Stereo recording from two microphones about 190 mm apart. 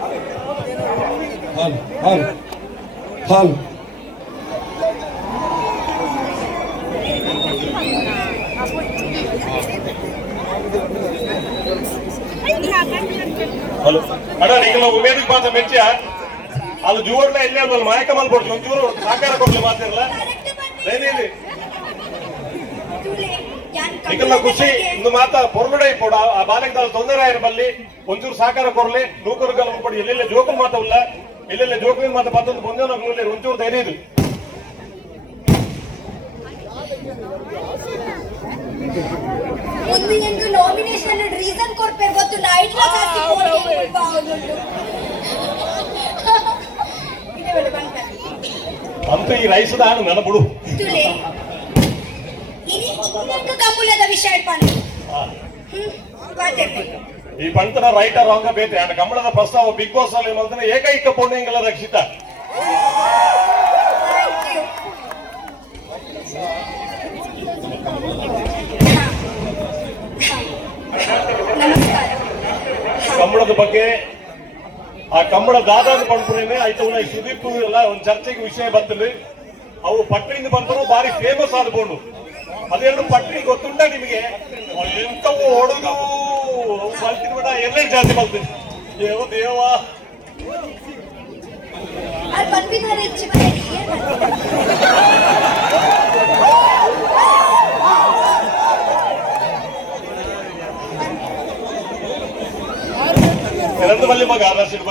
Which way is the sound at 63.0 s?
15° right (ahead or behind).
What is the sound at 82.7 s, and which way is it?
A man's voice, 15° right (ahead or behind).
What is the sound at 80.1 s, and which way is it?
A man's voice, 10° right (ahead or behind).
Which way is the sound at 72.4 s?
55° left (ahead or behind).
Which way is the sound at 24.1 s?
10° right (ahead or behind).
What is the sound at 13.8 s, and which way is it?
A man's voice, 15° right (ahead or behind).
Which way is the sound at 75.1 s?
15° right (ahead or behind).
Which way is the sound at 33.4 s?
15° right (ahead or behind).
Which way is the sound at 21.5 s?
50° left (ahead or behind).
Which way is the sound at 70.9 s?
65° left (ahead or behind).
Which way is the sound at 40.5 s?
10° left (ahead or behind).